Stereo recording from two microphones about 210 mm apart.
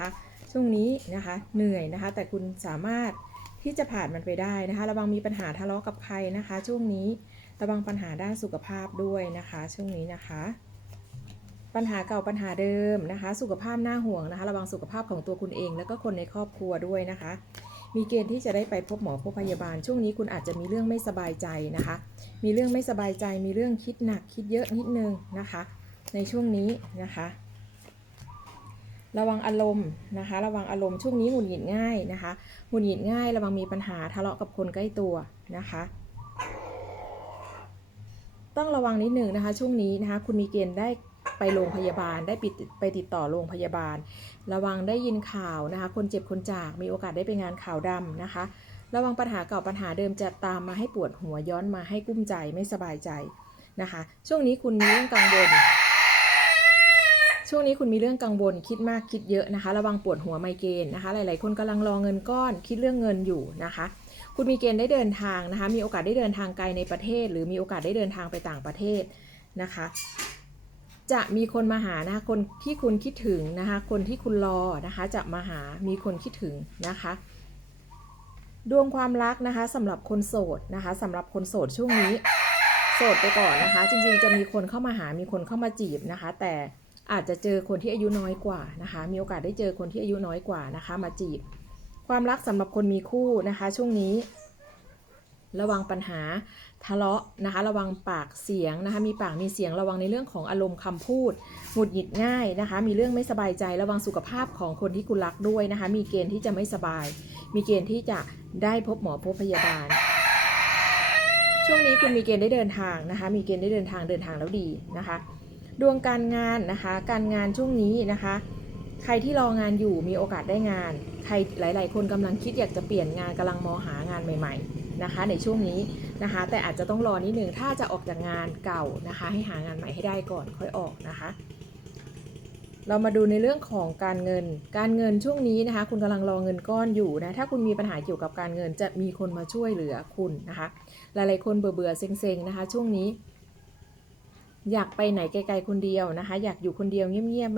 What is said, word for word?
ช่วงนี้นะคะเหนื่อยนะคะแต่คุณสามารถที่จะผ่านมันไปได้นะคะระวังมีปัญหาทะเลาะกับใครนะคะช่วงนี้ระวังปัญหาด้านสุขภาพด้วยนะคะช่วงนี้นะคะปัญหาเก่าปัญหาเดิมนะคะสุขภาพน่าห่วงนะคะระวังสุขภาพของตัวคุณเองแล้วก็คนในครอบครัวด้วยนะคะมีเกณฑ์ที่จะได้ไปพบหมอพบพยาบาลช่วงนี้คุณอาจจะมีเรื่องไม่สบายใจนะคะมีเรื่องไม่สบายใจมีเรื่องคิดหนักคิดเยอะนิดนึงนะคะในช่วงนี้นะคะระวังอารมณ์นะคะระวังอารมณ์ช่วงนี้หงุดหงิดง่ายนะคะหงุดหงิดง่ายระวังมีปัญหาทะเลาะกับคนใกล้ตัวนะคะต้องระวังนิดนึงนะคะช่วงนี้นะคะคุณมีเกณฑ์ได้ไปโรงพยาบาลได้ไปติดต่อโรงพยาบาลระวังได้ยินข่าวนะคะคนเจ็บคนจากมีโอกาสได้ไปงานข่าวดำนะคะระวังปัญหาเก่าปัญหาเดิมจะตามมาให้ปวดหัวย้อนมาให้กุ้มใจไม่สบายใจนะคะช่วงนี้คุณมีเรื่องกังวลช่วงนี้คุณมีเรื่องกังวลคิดมากคิดเยอะนะคะระวังปวดหัวไมเกรนนะคะหลายๆคนกำลังรอเงินก้อนคิดเรื่องเงินอยู่นะคะคุณมีเกณฑ์ได้เดินทางนะคะมีโอกาสได้เดินทางไกลในประเทศหรือมีโอกาสได้เดินทางไปต่างประเทศนะคะจะมีคนมาหานะคะคนที่คุณคิดถึงนะคะคนที่คุณรอนะคะจะมาหามีคนคิดถึงนะคะดวงความรักนะคะสำหรับคนโสดนะคะสำหรับคนโสดช่วงนี้โสดไปก่อนนะคะจริงๆจะมีคนเข้ามาหามีคนเข้ามาจีบนะคะแต่อาจจะเจอคนที่อายุน้อยกว่านะคะมีโอกาสได้เจอคนที่อายุน้อยกว่านะคะมาจีบความรักสำหรับคนมีคู่นะคะช่วงนี้ระวังปัญหาทะเลาะนะคะระวังปากเสียงนะคะมีปากมีเสียงระวังในเรื่องของอารมณ์คำพูดหงุดหงิดง่ายนะคะมีเรื่องไม่สบายใจระวังสุขภาพของคนที่คุณรักด้วยนะคะมีเกณฑ์ที่จะไม่สบายมีเกณฑ์ที่จะได้พบหมอพบพยาบาลช่วงนี้คุณมีเกณฑ์ได้เดินทางนะคะมีเกณฑ์ได้เดินทางเดินทางแล้วดีนะคะดวงการงานนะคะการงานช่วงนี้นะคะใครที่รองานอยู่มีโอกาสได้งานใครหลายๆคนกำลังคิดอยากจะเปลี่ยนงานกำลังมองหางานใหม่ๆนะคะในช่วงนี้นะคะแต่อาจจะต้องรอนิดนึงถ้าจะออกจากงานเก่านะคะให้หางานใหม่ให้ได้ก่อนค่อยออกนะคะเรามาดูในเรื่องของการเงินการเงินช่วงนี้นะคะคุณกำลังรอเงินก้อนอยู่นะถ้าคุณมีปัญหาเกี่ยวกับการเงินจะมีคนมาช่วยเหลือคุณนะคะหลายๆคนเบื่อๆเซ็งๆนะคะช่วงนี้อยากไปไหนไกลๆคนเดียวนะคะอยากอยู่คนเดียวเงียบๆ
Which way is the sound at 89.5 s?
45° left (ahead or behind).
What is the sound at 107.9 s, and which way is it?
A woman's voice, 45° left (ahead or behind).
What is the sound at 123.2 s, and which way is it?
A woman's voice, 10° left (ahead or behind).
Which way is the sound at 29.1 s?
10° left (ahead or behind).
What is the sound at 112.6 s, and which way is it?
A woman's voice, 10° left (ahead or behind).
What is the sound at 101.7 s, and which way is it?
Speech, 10° left (ahead or behind).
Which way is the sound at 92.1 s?
10° left (ahead or behind).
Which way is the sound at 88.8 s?
5° left (ahead or behind).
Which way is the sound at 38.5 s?
10° left (ahead or behind).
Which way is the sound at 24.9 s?
10° left (ahead or behind).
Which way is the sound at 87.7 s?
45° left (ahead or behind).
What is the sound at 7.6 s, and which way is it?
Speech, 10° left (ahead or behind).